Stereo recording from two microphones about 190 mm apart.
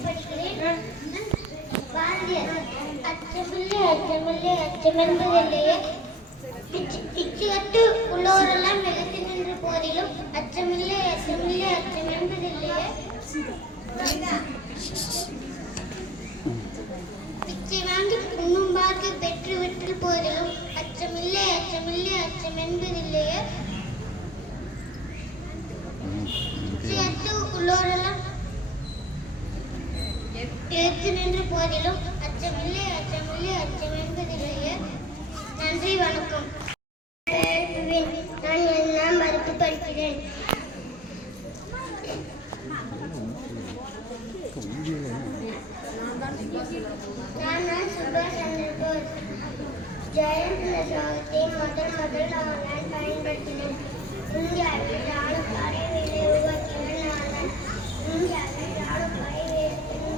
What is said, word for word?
അച്ചമ്പല്ലേ അച്ചമ്പല്ലേ അച്ചമ്പല്ലേ പിച്ചുകെട്ട് ഉള്ളവരെല്ലാം വെള്ളത്തിൽ നിന്ന് പോരിലും അച്ചമ്പല്ലേ അച്ചമ്പല്ലേ അച്ചമ്പല്ലേ പിച്ചു വാങ്ങി കുന്നുമ്പാക്കി പെറ്റു വിട്ടിൽ പോരിലും അച്ചമില്ലേ അച്ചമില്ലേ അച്ചമെൻപതില്ലേ പിച്ചുകെട്ട് ഉള്ളവരെല്ലാം எழுத்து நின்று போதிலும் அச்சமில்லை அச்சமில்லை அச்சமென்பதிலேயே. நன்றி, வணக்கம். நான் எல்லாம் மறுத்து படிக்கிறேன். நான் சுபாஷ் சந்திரபோஸ். ஜெயந்த் நசாகத்தை முதல் முதல் நான் பயன்படுத்தினேன். இந்தியாவில் ராணுவ வேலை உருவாக்கிய நான் இந்தியாவில் ராணுவ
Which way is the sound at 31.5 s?
45° left (ahead or behind).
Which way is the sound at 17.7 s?
45° left (ahead or behind).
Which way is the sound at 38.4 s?
60° left (ahead or behind).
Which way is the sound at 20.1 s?
50° left (ahead or behind).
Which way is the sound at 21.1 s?
45° left (ahead or behind).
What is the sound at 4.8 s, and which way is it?
A woman's voice, 35° left (ahead or behind).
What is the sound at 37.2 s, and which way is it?
Child singing, 55° left (ahead or behind).